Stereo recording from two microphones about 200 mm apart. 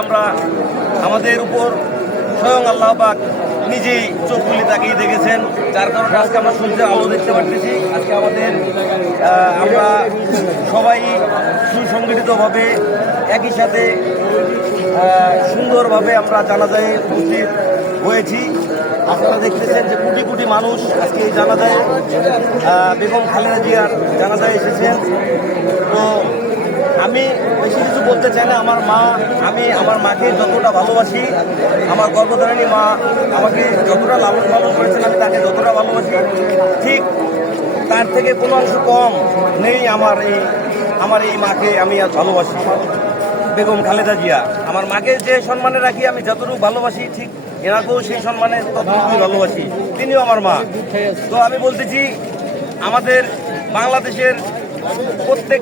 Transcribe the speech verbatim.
আমরা আমাদের উপর স্বয়ং আল্লাহ পাক নিজেই চোখগুলি তাকিয়ে দেখেছেন, যার কারণে আজকে আমরা সূর্যের আলো দেখতে পাচ্ছি। আজকে আমাদের আমরা সবাই সুসংগঠিতভাবে একই সাথে সুন্দরভাবে আমরা জানাজায় উপস্থিত হয়েছি। আপনারা দেখতেছেন যে কোটি কোটি মানুষ আজকে এই জানাজায় বেগম খালেদা জিয়ার জানাজায় এসেছেন। তো আমি বেশি কিছু বলতে চাই না। আমার মা, আমি আমার মাকে যতটা ভালোবাসি, আমার গর্ভধারিণী মা আমাকে যতটা লালন পালন করেছেন, আমি তাকে যতটা ভালোবাসি, ঠিক তার থেকে কোনো অংশ কম নেই আমার এই আমার এই মাকে আমি আর ভালোবাসি। বেগম খালেদা জিয়া আমার মাকে যে সম্মানে রাখি, আমি যতটুকু ভালোবাসি, ঠিক এনাকেও সেই সম্মানে ততটুকুই ভালোবাসি। তিনিও আমার মা। তো আমি বলতেছি, আমাদের বাংলাদেশের প্রত্যেক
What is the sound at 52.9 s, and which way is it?
Speech, 5° left (ahead or behind).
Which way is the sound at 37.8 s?
15° left (ahead or behind).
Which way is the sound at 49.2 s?
15° left (ahead or behind).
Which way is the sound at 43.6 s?
10° left (ahead or behind).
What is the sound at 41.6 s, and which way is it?
A man's voice, 15° left (ahead or behind).